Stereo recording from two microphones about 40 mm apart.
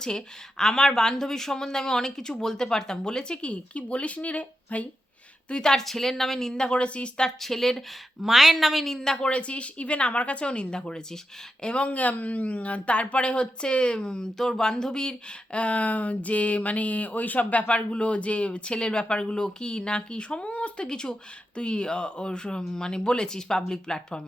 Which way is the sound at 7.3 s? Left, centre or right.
Centre.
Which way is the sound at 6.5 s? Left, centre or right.
Left.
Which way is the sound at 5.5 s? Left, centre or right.
Left.